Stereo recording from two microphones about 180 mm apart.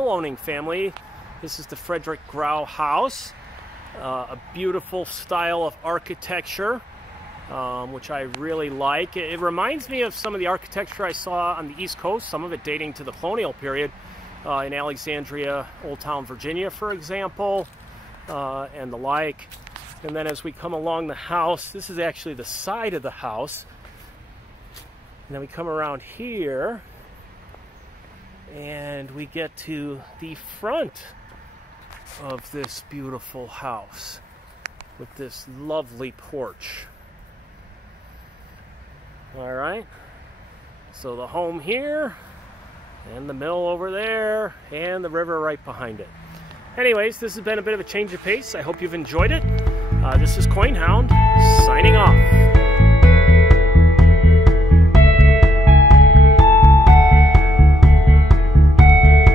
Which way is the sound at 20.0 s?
10° right (ahead or behind).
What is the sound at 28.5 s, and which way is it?
Speech, 15° right (ahead or behind).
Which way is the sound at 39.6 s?
20° right (ahead or behind).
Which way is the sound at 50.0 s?
Centre (ahead or behind).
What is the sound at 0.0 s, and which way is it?
Speech, 5° right (ahead or behind).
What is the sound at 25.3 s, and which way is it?
Speech, 10° right (ahead or behind).